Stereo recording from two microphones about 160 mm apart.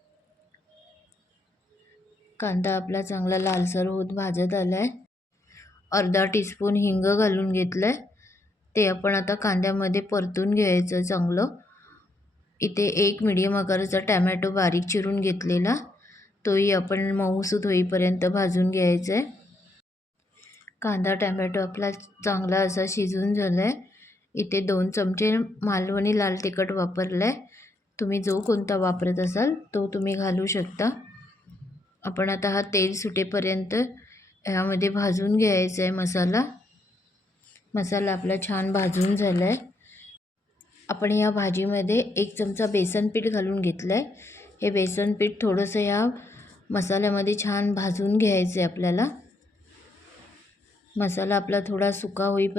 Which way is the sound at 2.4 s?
15° left (ahead or behind).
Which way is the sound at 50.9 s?
15° left (ahead or behind).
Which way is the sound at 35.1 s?
20° left (ahead or behind).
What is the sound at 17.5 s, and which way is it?
Speech, 15° left (ahead or behind).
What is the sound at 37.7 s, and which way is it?
A woman's voice, 15° left (ahead or behind).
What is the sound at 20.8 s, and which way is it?
Speech, 15° left (ahead or behind).